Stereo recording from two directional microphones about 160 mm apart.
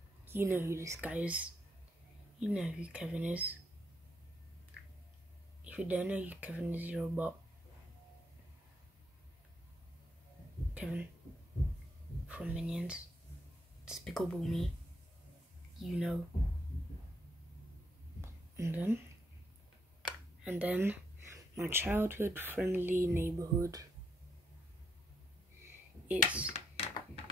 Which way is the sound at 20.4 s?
10° right (ahead or behind).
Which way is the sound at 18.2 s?
15° right (ahead or behind).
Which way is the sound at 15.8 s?
5° right (ahead or behind).